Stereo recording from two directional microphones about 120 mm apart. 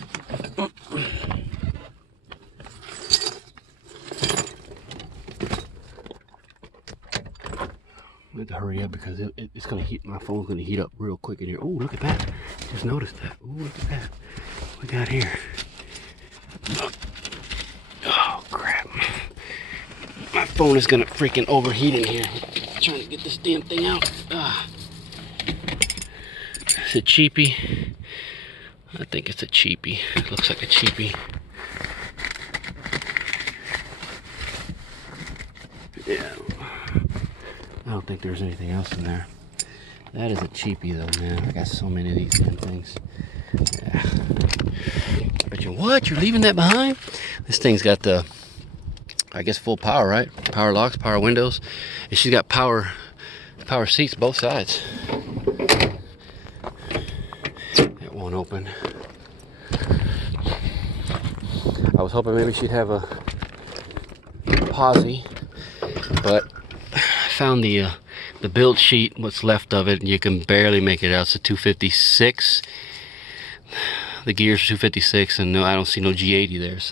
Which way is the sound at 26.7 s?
35° right (ahead or behind).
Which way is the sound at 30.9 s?
20° right (ahead or behind).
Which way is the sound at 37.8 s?
20° right (ahead or behind).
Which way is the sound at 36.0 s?
10° right (ahead or behind).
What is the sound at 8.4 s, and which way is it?
Speech, 30° right (ahead or behind).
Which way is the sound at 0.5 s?
25° right (ahead or behind).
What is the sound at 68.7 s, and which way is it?
Speech, 20° right (ahead or behind).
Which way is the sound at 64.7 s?
40° right (ahead or behind).